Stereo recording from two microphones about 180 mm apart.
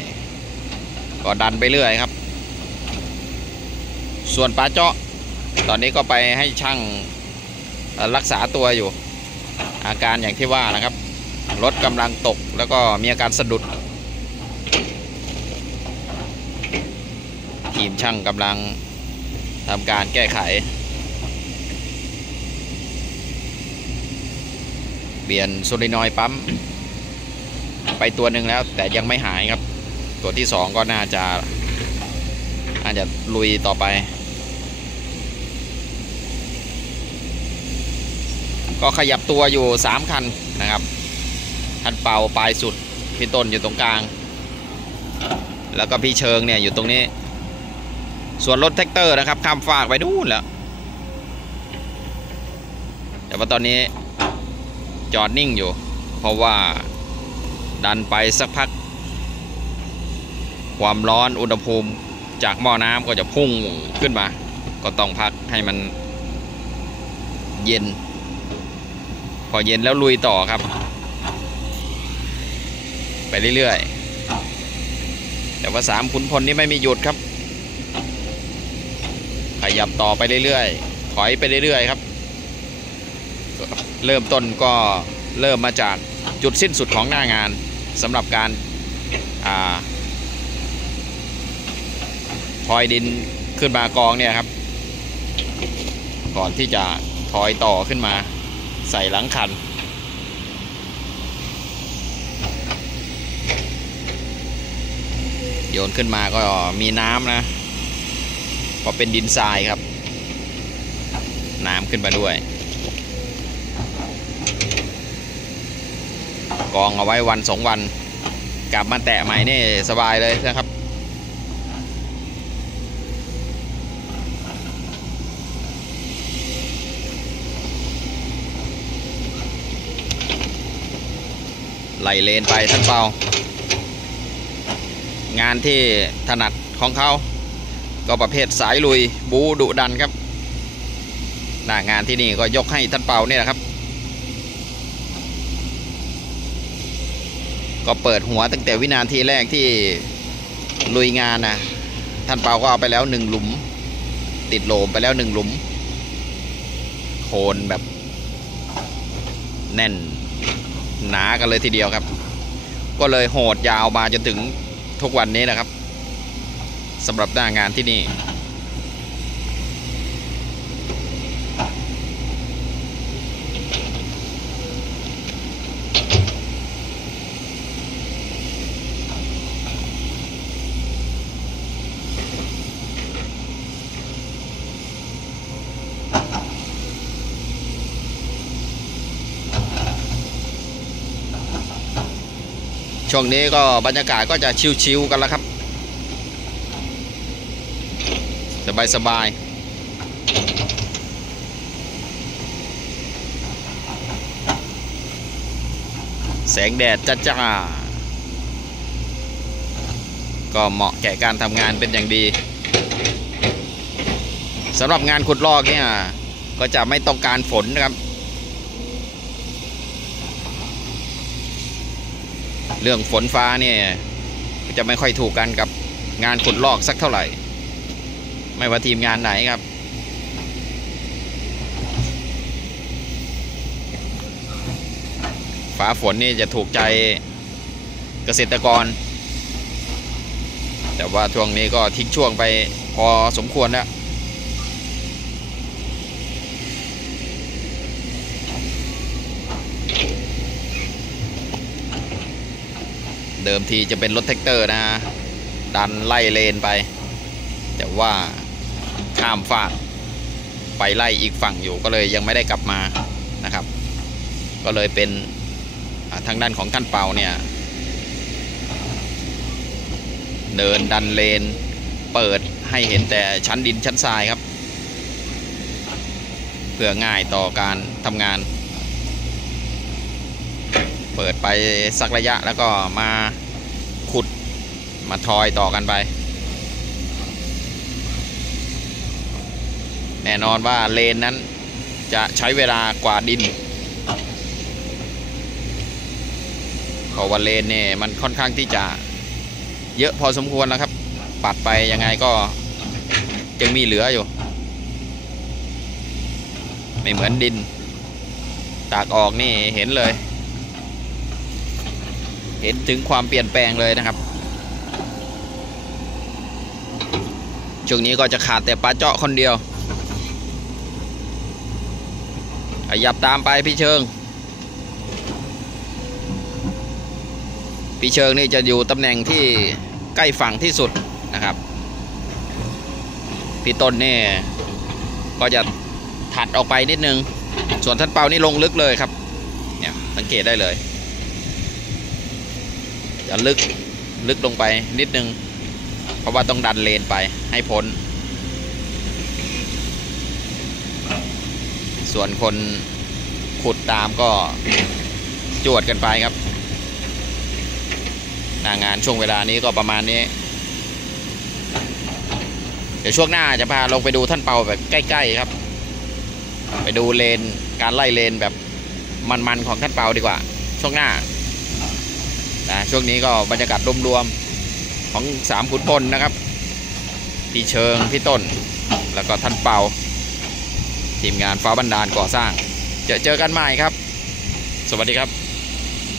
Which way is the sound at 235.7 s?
5° left (ahead or behind).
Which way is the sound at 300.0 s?
10° left (ahead or behind).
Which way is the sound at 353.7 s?
5° left (ahead or behind).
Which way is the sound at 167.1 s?
10° left (ahead or behind).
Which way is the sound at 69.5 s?
5° left (ahead or behind).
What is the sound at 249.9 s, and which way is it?
Vehicle, 60° left (ahead or behind).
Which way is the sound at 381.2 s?
5° left (ahead or behind).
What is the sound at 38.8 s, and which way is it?
Speech, 5° left (ahead or behind).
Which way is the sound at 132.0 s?
5° left (ahead or behind).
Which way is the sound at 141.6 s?
5° left (ahead or behind).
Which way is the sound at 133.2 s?
60° left (ahead or behind).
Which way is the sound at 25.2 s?
10° left (ahead or behind).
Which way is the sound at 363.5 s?
10° left (ahead or behind).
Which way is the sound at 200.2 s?
55° left (ahead or behind).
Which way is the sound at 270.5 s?
5° left (ahead or behind).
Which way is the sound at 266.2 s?
5° left (ahead or behind).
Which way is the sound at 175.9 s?
60° left (ahead or behind).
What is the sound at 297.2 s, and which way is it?
Speech, 5° left (ahead or behind).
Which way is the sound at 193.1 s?
10° left (ahead or behind).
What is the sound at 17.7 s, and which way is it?
Speech, 10° left (ahead or behind).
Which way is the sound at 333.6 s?
10° left (ahead or behind).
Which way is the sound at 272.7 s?
10° left (ahead or behind).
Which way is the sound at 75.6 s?
10° left (ahead or behind).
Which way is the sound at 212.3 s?
70° left (ahead or behind).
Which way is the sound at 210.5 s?
10° left (ahead or behind).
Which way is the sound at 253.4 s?
10° left (ahead or behind).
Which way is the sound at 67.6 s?
10° left (ahead or behind).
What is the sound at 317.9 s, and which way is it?
Speech, 15° left (ahead or behind).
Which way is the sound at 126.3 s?
65° left (ahead or behind).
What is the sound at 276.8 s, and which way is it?
Speech, 5° left (ahead or behind).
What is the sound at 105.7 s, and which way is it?
Speech, 5° left (ahead or behind).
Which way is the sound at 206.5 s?
10° left (ahead or behind).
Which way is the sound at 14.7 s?
60° left (ahead or behind).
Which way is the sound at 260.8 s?
5° left (ahead or behind).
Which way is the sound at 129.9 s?
60° left (ahead or behind).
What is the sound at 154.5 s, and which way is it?
Speech, 10° left (ahead or behind).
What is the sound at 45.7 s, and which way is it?
Speech, 5° left (ahead or behind).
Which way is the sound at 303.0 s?
65° left (ahead or behind).